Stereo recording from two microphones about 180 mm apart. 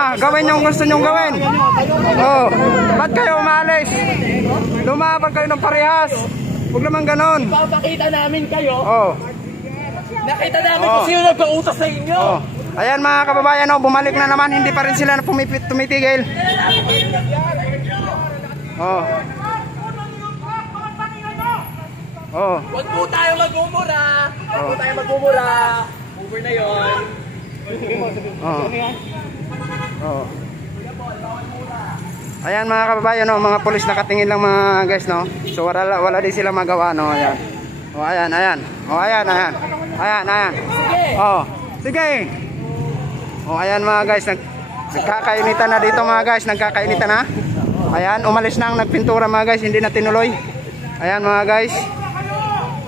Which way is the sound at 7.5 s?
45° left (ahead or behind).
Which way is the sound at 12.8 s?
5° left (ahead or behind).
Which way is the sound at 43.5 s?
5° left (ahead or behind).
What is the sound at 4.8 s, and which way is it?
Speech, 10° left (ahead or behind).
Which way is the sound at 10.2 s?
45° left (ahead or behind).